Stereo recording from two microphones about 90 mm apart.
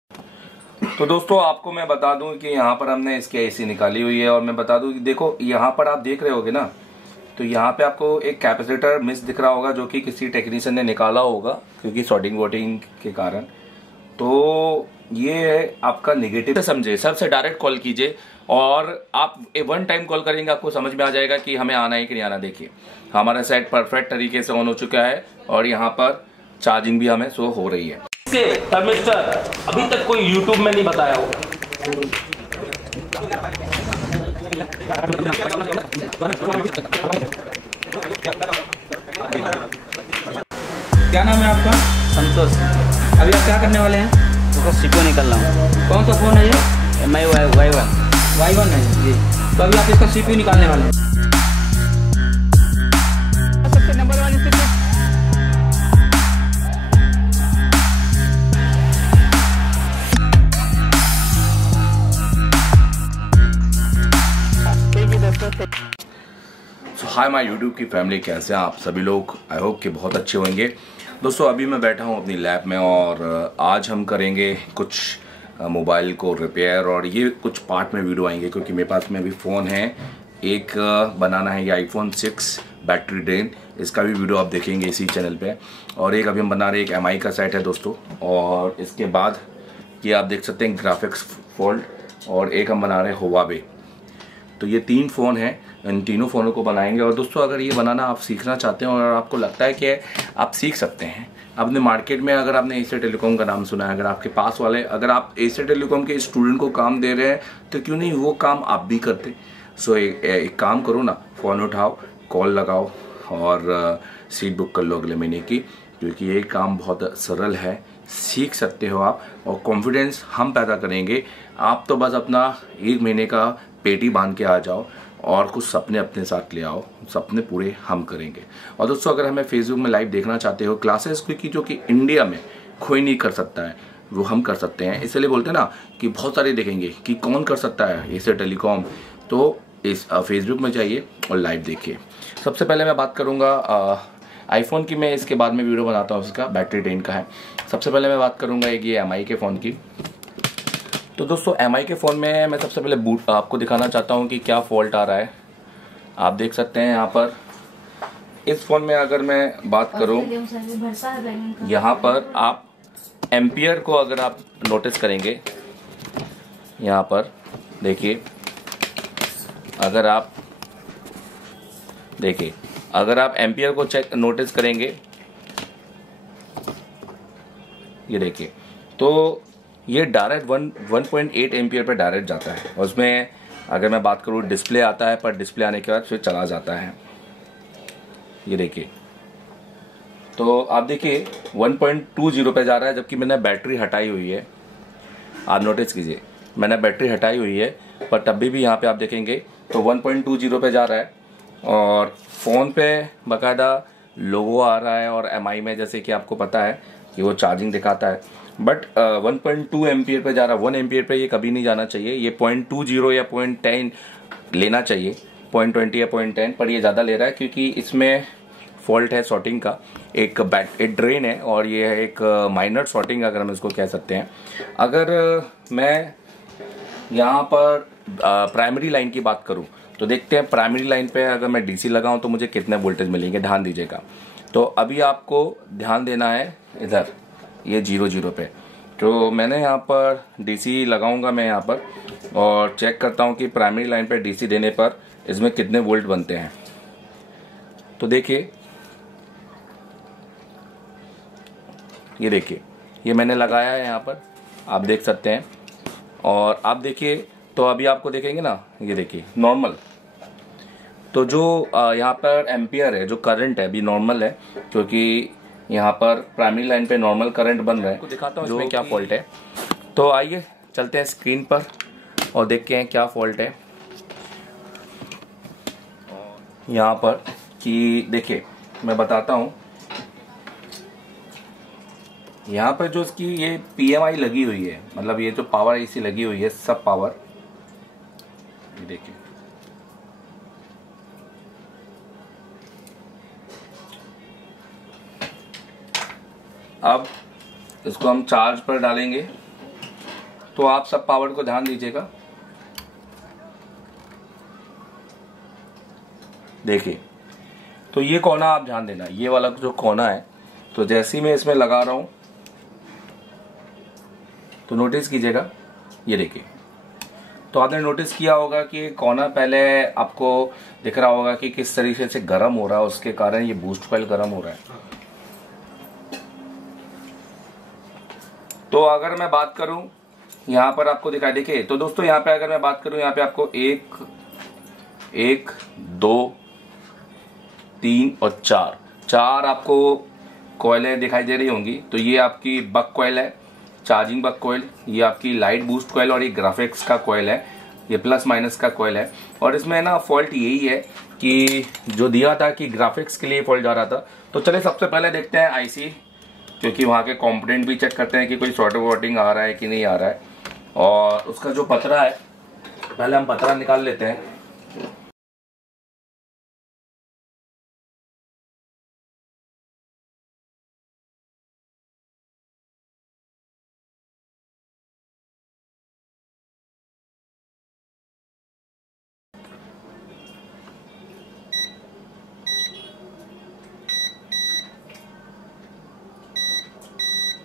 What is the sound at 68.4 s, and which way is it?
Speech, 10° left (ahead or behind).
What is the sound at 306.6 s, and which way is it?
Speech, 25° left (ahead or behind).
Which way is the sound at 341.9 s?
15° left (ahead or behind).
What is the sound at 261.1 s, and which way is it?
Speech, 25° left (ahead or behind).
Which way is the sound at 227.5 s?
5° left (ahead or behind).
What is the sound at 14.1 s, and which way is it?
Speech, 15° left (ahead or behind).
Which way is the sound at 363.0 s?
5° left (ahead or behind).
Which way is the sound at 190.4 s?
15° left (ahead or behind).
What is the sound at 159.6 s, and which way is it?
Speech, 10° left (ahead or behind).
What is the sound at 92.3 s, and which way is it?
Speech, 15° left (ahead or behind).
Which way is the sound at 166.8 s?
20° left (ahead or behind).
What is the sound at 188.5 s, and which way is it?
Speech, 20° left (ahead or behind).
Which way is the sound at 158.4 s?
10° left (ahead or behind).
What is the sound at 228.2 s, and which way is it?
Speech, 20° left (ahead or behind).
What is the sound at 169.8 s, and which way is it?
Speech, 15° left (ahead or behind).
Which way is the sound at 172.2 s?
20° left (ahead or behind).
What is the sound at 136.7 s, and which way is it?
Speech, 10° left (ahead or behind).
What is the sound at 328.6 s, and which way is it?
Speech, 10° left (ahead or behind).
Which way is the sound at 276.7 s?
25° left (ahead or behind).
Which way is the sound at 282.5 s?
15° left (ahead or behind).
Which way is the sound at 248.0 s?
25° left (ahead or behind).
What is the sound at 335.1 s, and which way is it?
Speech, 15° left (ahead or behind).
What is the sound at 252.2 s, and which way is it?
Speech, 25° left (ahead or behind).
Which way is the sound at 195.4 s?
25° left (ahead or behind).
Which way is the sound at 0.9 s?
20° left (ahead or behind).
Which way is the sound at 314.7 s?
20° left (ahead or behind).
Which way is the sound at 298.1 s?
15° left (ahead or behind).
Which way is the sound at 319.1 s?
10° left (ahead or behind).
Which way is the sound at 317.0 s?
20° left (ahead or behind).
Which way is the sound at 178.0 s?
15° left (ahead or behind).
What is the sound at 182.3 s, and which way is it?
Speech, 20° left (ahead or behind).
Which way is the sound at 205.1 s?
25° left (ahead or behind).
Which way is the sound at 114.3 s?
10° left (ahead or behind).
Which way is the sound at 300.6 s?
15° left (ahead or behind).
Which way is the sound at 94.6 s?
Centre (ahead or behind).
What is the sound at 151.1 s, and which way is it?
Speech, 20° left (ahead or behind).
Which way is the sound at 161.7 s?
5° left (ahead or behind).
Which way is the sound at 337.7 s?
15° left (ahead or behind).